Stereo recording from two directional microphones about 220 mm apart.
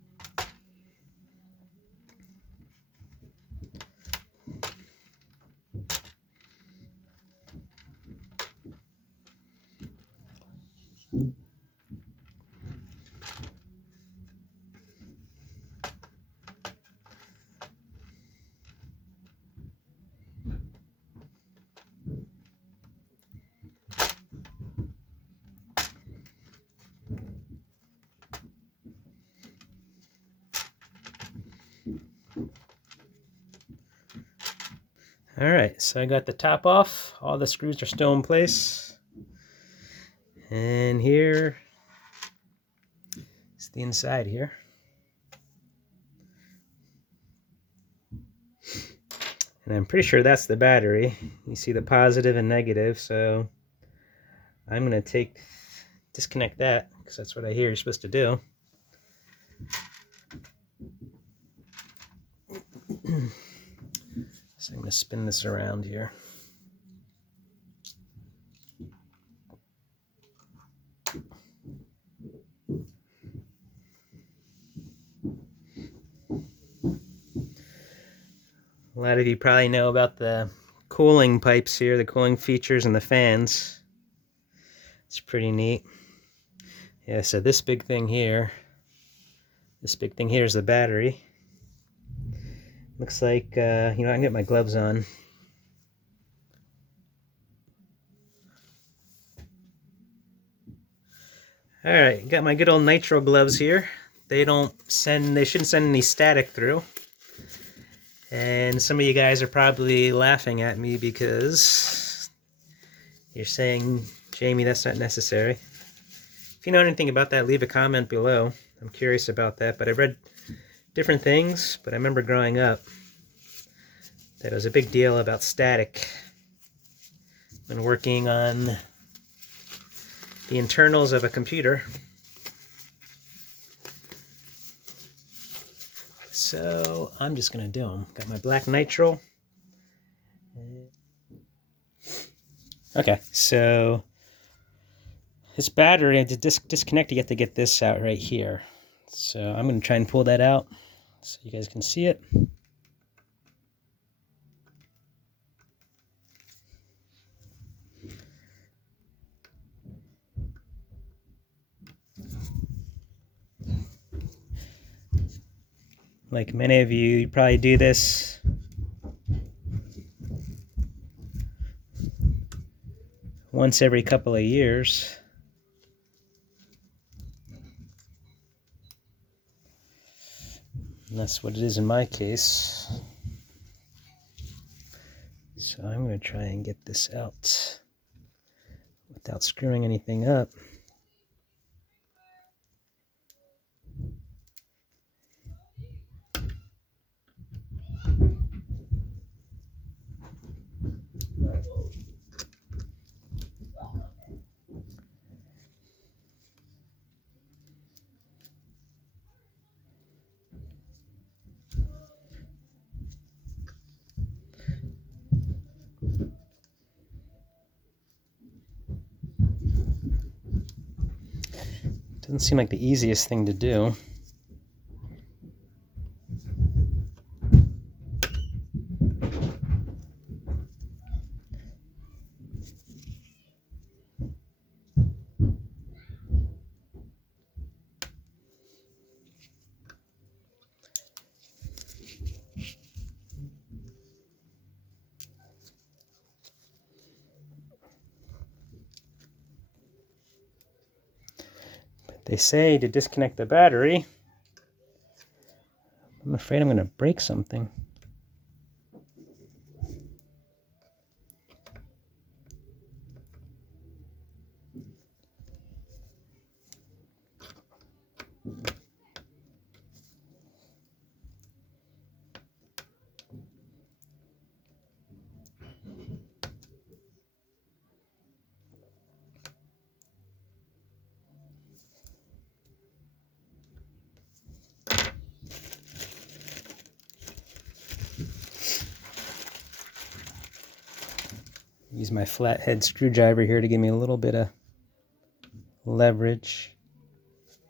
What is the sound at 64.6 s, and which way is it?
Speech, 20° left (ahead or behind).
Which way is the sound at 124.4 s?
50° left (ahead or behind).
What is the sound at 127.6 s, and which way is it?
Speech, 50° left (ahead or behind).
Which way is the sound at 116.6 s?
40° left (ahead or behind).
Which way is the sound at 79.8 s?
25° left (ahead or behind).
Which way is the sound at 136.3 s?
45° left (ahead or behind).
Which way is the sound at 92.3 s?
35° left (ahead or behind).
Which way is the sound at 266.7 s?
5° right (ahead or behind).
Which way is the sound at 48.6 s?
45° left (ahead or behind).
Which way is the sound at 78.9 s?
45° left (ahead or behind).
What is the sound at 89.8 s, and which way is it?
Speech, 25° left (ahead or behind).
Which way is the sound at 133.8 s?
5° left (ahead or behind).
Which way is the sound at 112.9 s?
45° left (ahead or behind).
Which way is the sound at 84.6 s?
35° left (ahead or behind).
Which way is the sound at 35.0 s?
45° left (ahead or behind).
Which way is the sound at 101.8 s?
45° left (ahead or behind).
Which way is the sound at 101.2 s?
25° left (ahead or behind).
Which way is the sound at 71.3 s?
20° left (ahead or behind).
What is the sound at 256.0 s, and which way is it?
Speech, centre (ahead or behind).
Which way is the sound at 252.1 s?
15° left (ahead or behind).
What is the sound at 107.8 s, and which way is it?
Speech, 50° left (ahead or behind).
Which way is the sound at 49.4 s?
40° left (ahead or behind).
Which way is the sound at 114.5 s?
50° left (ahead or behind).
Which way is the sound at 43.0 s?
30° left (ahead or behind).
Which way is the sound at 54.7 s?
35° left (ahead or behind).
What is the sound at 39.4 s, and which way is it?
Sniff, 40° left (ahead or behind).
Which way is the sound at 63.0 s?
50° left (ahead or behind).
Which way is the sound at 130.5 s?
50° left (ahead or behind).